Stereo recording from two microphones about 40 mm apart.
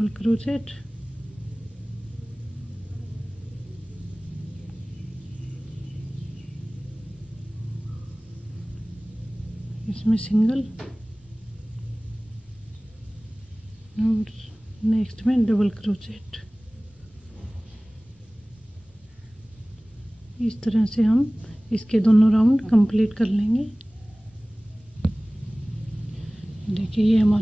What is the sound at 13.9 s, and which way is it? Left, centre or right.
Speech, centre.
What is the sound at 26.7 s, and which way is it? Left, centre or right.
Speech, centre.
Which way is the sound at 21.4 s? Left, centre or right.
Left.